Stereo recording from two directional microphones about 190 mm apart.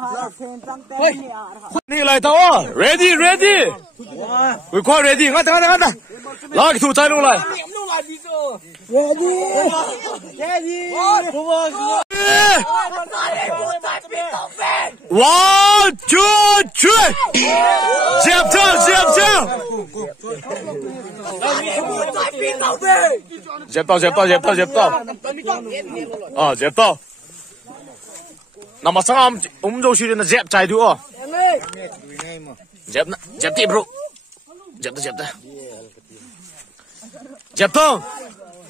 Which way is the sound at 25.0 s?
40° right (ahead or behind).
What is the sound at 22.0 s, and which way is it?
Speech, 25° left (ahead or behind).